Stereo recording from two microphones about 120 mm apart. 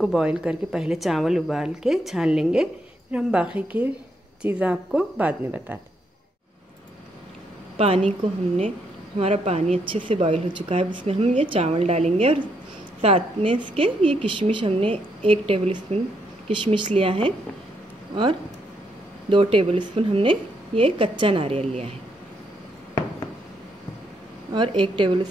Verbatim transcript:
को बॉईल करके पहले चावल उबाल के छान लेंगे, फिर हम बाकी की चीज़ें आपको बाद में बताते। पानी को हमने हमारा पानी अच्छे से बॉईल हो चुका है, उसमें हम ये चावल डालेंगे और साथ में इसके ये किशमिश, हमने एक टेबल स्पून किशमिश लिया है और दो टेबल स्पून हमने ये कच्चा नारियल लिया है और एक टेबल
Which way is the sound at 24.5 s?
45° right (ahead or behind).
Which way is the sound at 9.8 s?
45° right (ahead or behind).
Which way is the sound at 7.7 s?
60° right (ahead or behind).